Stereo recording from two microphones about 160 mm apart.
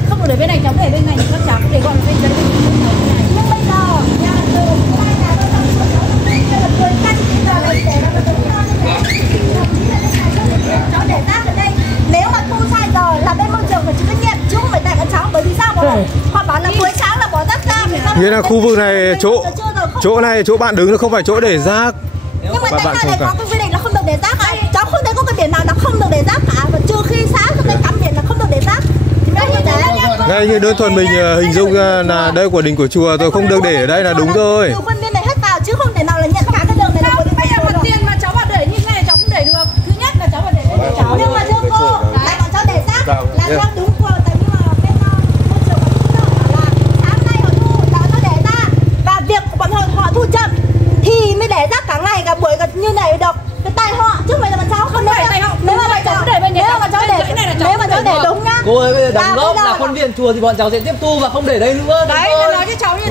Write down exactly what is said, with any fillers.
Không được để bên này, cháu để bên này các cháu để gọi bên đây. Nhưng bây giờ nhà từ hai nhà tôi đang có cháu bên kia là mười cân, bây giờ là để là tôi cho nên thế. Cháu để rác ở đây. Nếu mà thu sai giờ là bên môi trường phải chịu trách nhiệm chứ không phải tại các cháu, bởi vì sao mà họ bảo là cuối sáng là bỏ rác ra. Nghĩa là khu vực này chỗ chỗ này chỗ bạn đứng nó không phải chỗ để rác. Nhưng mà tại sao lại có cái quy định là không được để rác à? Cháu không thấy có cái biển nào là không được để rác cả, và trừ khi sáng cho nên cắm biển là không được để rác. Đây như đơn thuần mình hình dung là đây của đình của chùa tôi không được để ở đây là đúng rồi. Khuôn viên này hết vào chứ không thể nào là nhận cả cái đường này là của bây giờ mặt tiền mà cháu bảo để như này cháu không để được. Thứ nhất là cháu bảo để bên cháu. Nhưng mà thưa cô, tại bọn cháu để rác là theo đúng của tại nhưng mà bên môi trường là sáng nay họ thu là nó để ra và việc bọn họ họ thu chậm thì mới để rác cả ngày cả buổi như này được. Cái tay họ chứ mà bọn cháu không để tay họ. Nếu mà bọn cháu để bên nếu mà cháu để nếu mà cháu để đúng nhá. Cô ơi bây giờ đóng góp là khuôn viên chùa thì bọn cháu sẽ tiếp thu và không để đây nữa. Đấy, nói cho cháu như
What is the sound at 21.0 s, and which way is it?
Speech, 30° left (ahead or behind).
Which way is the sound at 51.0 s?
5° left (ahead or behind).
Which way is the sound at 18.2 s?
30° left (ahead or behind).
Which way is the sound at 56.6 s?
5° left (ahead or behind).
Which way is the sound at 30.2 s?
25° left (ahead or behind).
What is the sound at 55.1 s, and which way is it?
Vehicle, 10° right (ahead or behind).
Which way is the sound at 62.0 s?
15° left (ahead or behind).